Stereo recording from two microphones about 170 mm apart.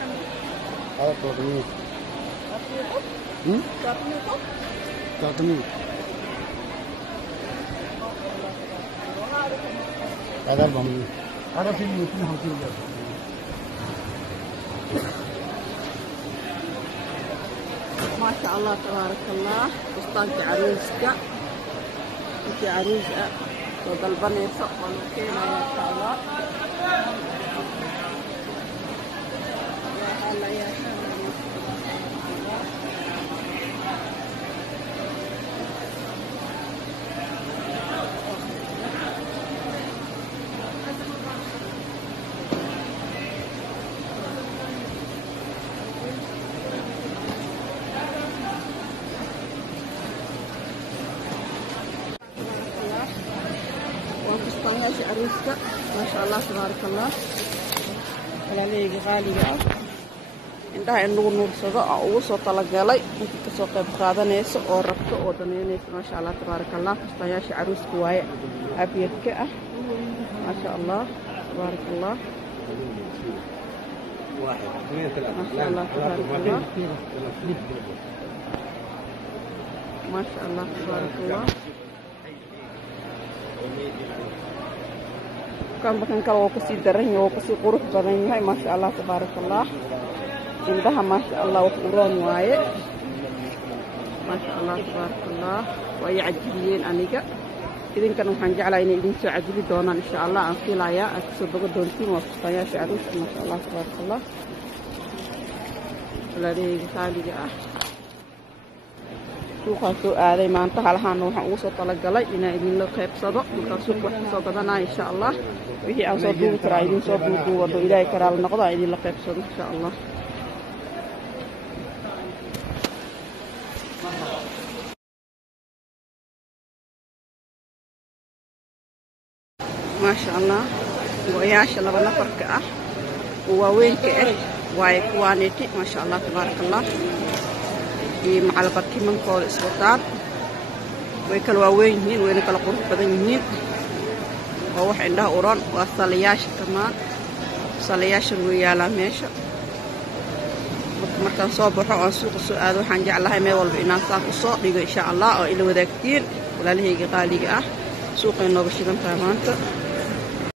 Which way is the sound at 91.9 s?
10° left (ahead or behind).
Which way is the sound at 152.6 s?
5° right (ahead or behind).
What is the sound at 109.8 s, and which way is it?
Speech, centre (ahead or behind).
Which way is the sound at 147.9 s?
Centre (ahead or behind).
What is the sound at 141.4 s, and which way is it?
Speech, 5° right (ahead or behind).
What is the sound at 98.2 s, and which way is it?
Speech, centre (ahead or behind).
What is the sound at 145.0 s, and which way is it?
Speech, 5° right (ahead or behind).